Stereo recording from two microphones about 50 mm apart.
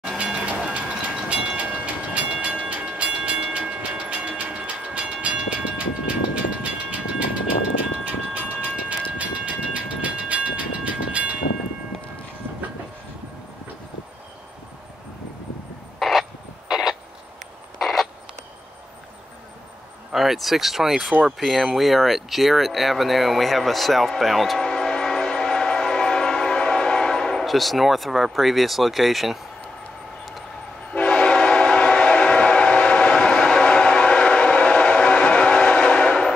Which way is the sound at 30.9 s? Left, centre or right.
Left.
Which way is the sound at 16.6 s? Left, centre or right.
Centre.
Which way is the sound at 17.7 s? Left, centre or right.
Centre.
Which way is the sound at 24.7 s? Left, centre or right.
Centre.